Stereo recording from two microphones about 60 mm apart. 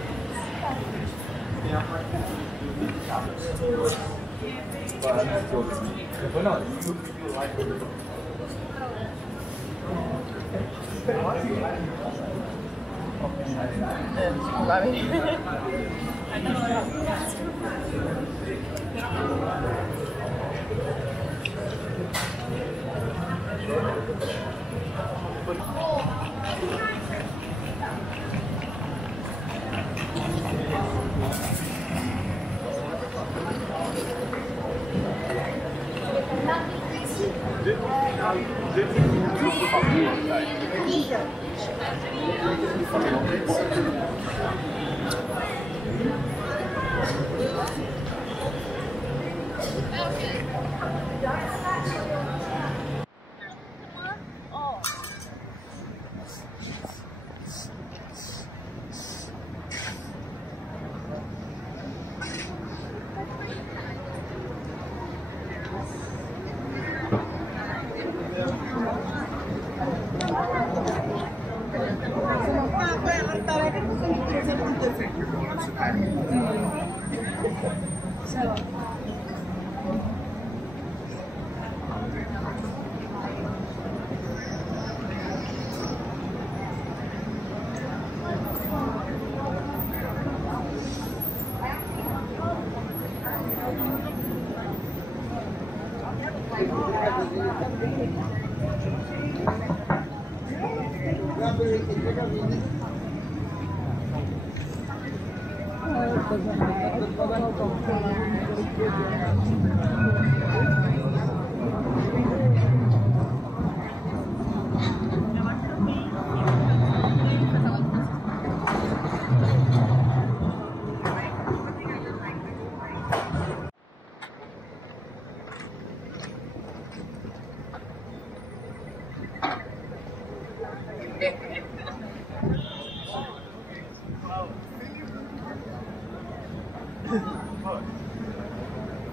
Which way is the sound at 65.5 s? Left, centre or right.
Centre.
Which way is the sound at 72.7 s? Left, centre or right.
Centre.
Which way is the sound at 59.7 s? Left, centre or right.
Left.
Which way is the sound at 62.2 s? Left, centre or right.
Left.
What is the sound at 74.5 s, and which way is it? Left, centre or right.
Chatter, right.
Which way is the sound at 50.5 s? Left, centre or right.
Centre.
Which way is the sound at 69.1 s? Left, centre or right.
Centre.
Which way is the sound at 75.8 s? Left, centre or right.
Right.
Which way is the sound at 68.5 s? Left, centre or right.
Centre.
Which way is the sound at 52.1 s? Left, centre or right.
Centre.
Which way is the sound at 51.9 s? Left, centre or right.
Centre.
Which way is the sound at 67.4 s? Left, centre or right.
Centre.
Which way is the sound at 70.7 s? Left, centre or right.
Centre.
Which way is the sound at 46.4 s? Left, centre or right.
Centre.